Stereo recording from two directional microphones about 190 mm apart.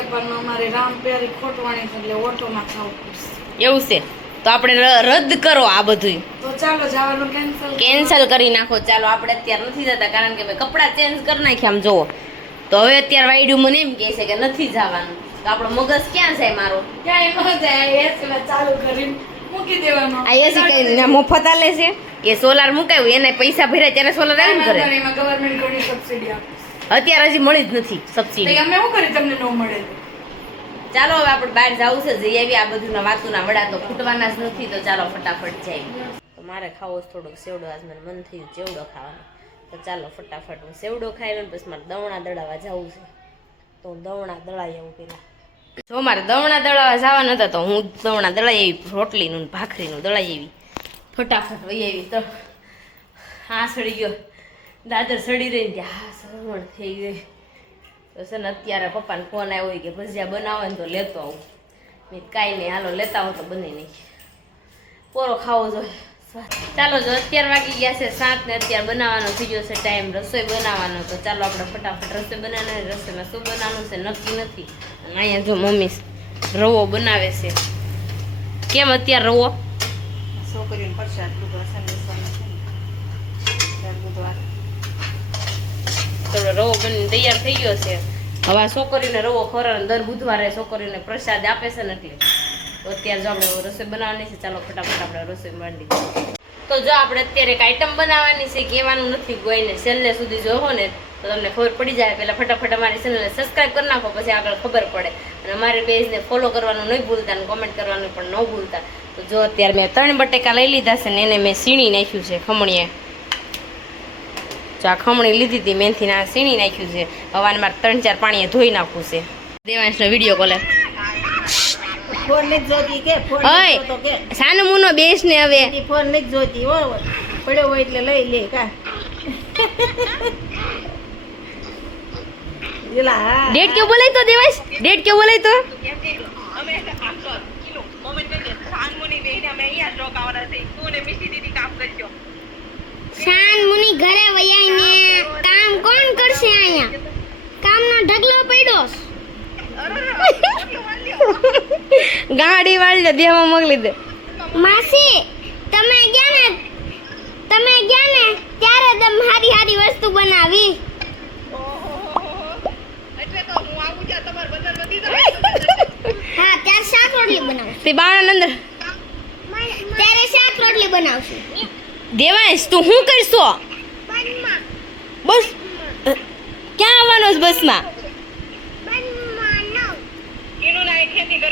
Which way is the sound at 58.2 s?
5° right (ahead or behind).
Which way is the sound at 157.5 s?
35° left (ahead or behind).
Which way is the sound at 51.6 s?
5° left (ahead or behind).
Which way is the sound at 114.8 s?
5° right (ahead or behind).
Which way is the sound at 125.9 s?
20° left (ahead or behind).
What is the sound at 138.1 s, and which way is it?
Speech, 10° right (ahead or behind).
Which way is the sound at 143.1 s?
50° left (ahead or behind).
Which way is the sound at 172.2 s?
Centre (ahead or behind).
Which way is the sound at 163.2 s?
15° right (ahead or behind).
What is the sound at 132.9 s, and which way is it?
A woman's voice, 25° left (ahead or behind).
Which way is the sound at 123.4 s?
Centre (ahead or behind).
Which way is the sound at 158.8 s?
35° left (ahead or behind).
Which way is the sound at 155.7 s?
45° left (ahead or behind).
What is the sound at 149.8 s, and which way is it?
Speech, 10° right (ahead or behind).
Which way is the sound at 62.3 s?
Centre (ahead or behind).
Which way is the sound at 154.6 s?
35° left (ahead or behind).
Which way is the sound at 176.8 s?
5° right (ahead or behind).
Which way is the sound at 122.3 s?
35° left (ahead or behind).